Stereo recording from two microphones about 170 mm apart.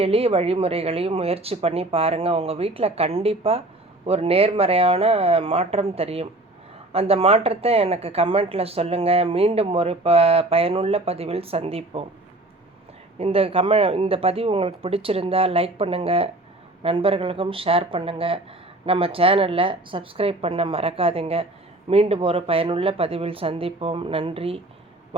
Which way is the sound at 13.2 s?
35° right (ahead or behind).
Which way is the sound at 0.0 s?
35° right (ahead or behind).